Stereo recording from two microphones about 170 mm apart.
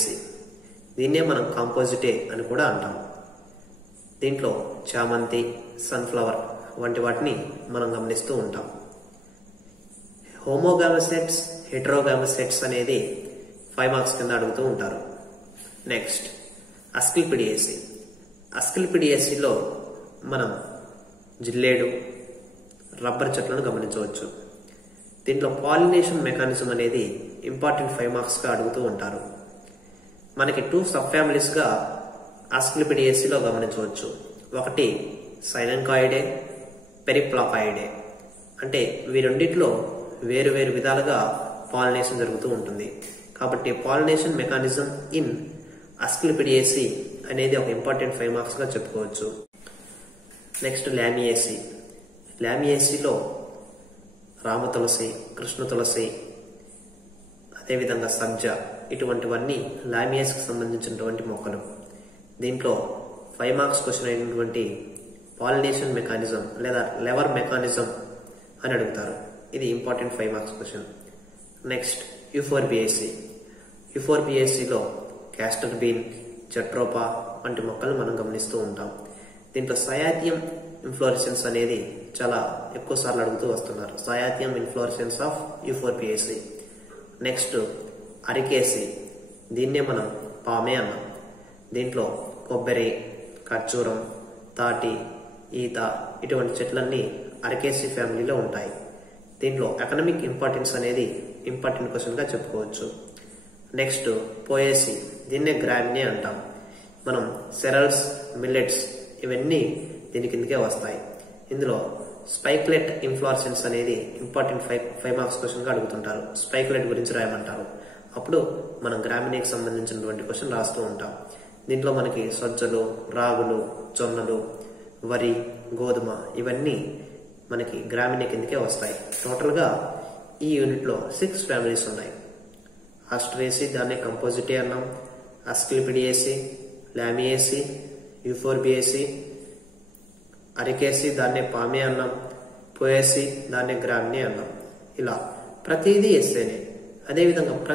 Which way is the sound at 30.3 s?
5° right (ahead or behind).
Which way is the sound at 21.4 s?
5° right (ahead or behind).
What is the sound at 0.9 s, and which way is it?
A man's voice, 5° right (ahead or behind).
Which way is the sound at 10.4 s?
5° right (ahead or behind).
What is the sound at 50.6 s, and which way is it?
A man's voice, 10° right (ahead or behind).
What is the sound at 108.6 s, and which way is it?
A man's voice, 30° right (ahead or behind).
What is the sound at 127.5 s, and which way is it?
A man's voice, 5° right (ahead or behind).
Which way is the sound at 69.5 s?
5° right (ahead or behind).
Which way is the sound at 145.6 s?
5° right (ahead or behind).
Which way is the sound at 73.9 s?
5° right (ahead or behind).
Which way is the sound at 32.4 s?
5° right (ahead or behind).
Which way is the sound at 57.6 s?
10° right (ahead or behind).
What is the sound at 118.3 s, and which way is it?
A man's voice, 5° right (ahead or behind).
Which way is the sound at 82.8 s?
5° right (ahead or behind).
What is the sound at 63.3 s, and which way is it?
A man's voice, 10° right (ahead or behind).